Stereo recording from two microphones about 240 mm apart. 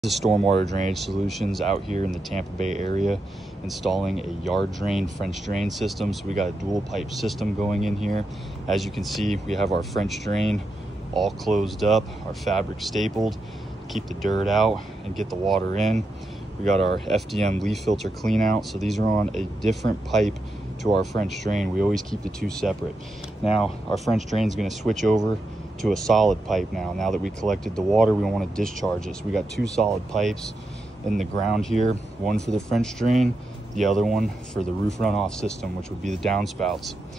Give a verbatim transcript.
The stormwater drainage solutions out here in the Tampa Bay area, installing a yard drain French drain system. So we got a dual pipe system going in here. As you can see, we have our French drain all closed up, our fabric stapled, keep the dirt out and get the water in. We got our F D M leaf filter clean out. So these are on a different pipe to our French drain. We always keep the two separate. Now our French drain is going to switch over to a solid pipe now. Now that we collected the water, we want to discharge it. So we got two solid pipes in the ground here, one for the French drain, the other one for the roof runoff system, which would be the downspouts.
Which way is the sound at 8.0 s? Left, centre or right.
Right.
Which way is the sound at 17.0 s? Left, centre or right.
Centre.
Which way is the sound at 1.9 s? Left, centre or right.
Right.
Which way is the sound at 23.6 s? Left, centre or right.
Centre.